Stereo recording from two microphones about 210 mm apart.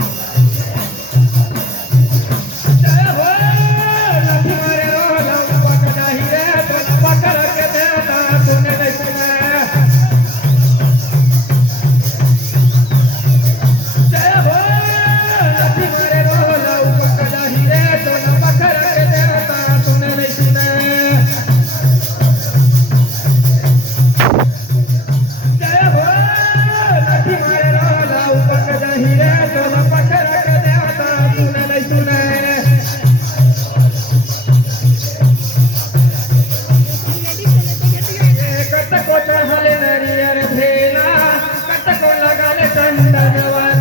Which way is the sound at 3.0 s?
40° left (ahead or behind).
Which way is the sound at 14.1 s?
40° left (ahead or behind).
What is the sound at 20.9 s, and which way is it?
Music, 40° left (ahead or behind).